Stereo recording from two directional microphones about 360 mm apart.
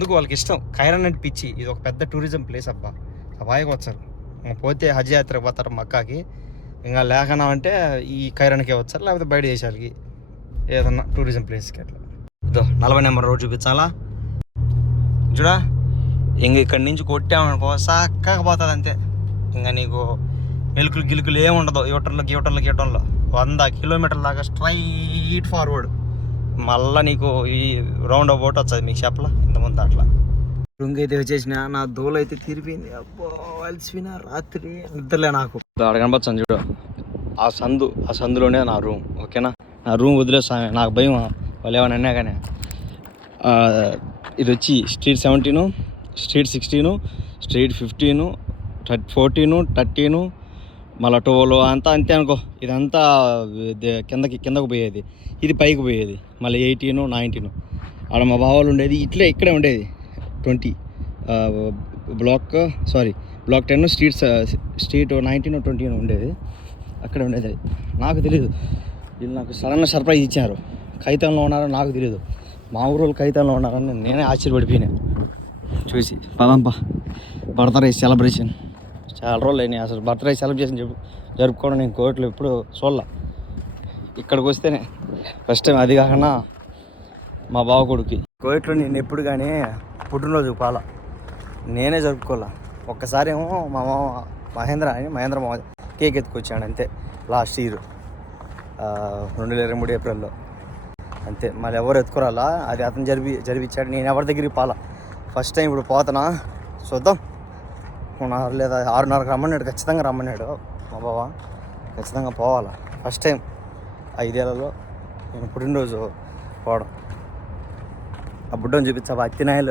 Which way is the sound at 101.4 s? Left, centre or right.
Centre.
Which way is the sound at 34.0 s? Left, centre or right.
Centre.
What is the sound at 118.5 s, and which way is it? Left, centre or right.
Speech, centre.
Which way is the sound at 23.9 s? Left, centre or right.
Centre.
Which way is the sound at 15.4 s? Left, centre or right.
Centre.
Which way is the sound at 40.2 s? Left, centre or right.
Centre.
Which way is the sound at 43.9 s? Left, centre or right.
Centre.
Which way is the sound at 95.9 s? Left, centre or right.
Centre.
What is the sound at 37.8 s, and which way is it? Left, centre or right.
Speech, centre.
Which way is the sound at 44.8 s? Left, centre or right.
Centre.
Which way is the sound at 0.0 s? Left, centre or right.
Left.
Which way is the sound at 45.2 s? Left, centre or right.
Centre.